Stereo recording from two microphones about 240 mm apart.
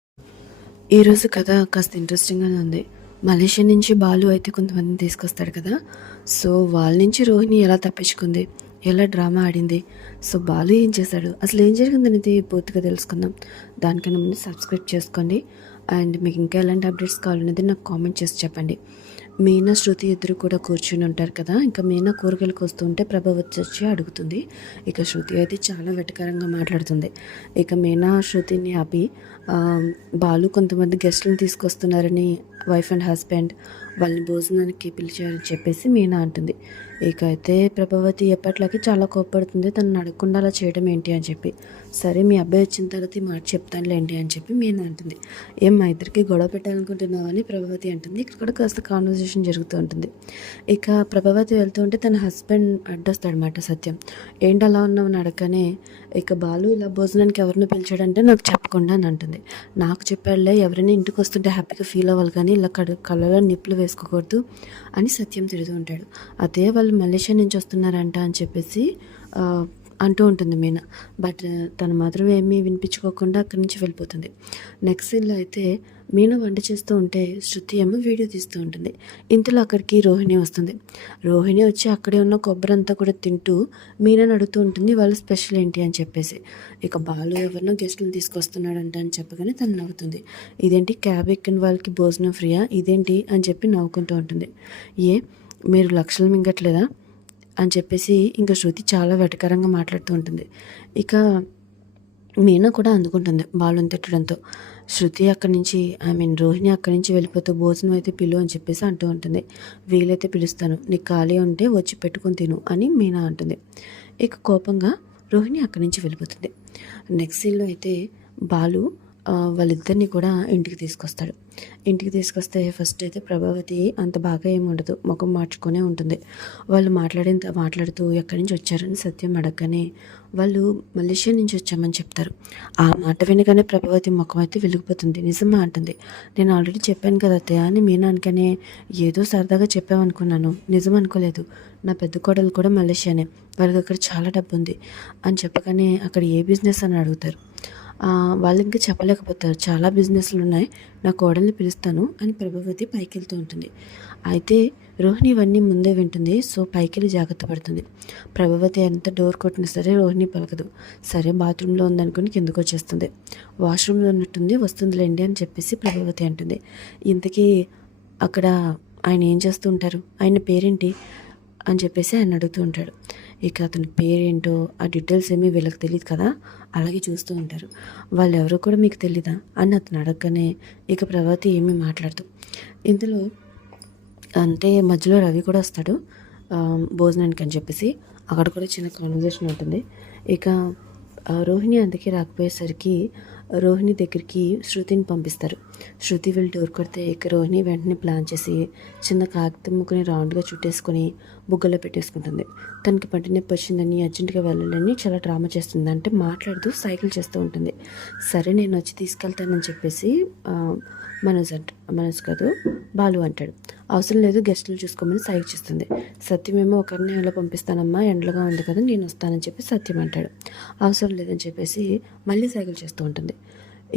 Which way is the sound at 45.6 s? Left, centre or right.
Left.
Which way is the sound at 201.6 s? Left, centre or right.
Left.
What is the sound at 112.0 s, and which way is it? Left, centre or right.
Speech, left.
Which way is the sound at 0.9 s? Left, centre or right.
Left.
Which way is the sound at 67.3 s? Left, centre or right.
Left.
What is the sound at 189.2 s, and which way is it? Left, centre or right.
A woman's voice, left.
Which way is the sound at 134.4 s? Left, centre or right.
Left.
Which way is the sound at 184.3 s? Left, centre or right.
Left.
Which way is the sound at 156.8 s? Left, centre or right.
Left.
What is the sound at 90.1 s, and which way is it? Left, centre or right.
Speech, left.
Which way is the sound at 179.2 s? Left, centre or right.
Left.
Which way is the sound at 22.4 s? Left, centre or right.
Left.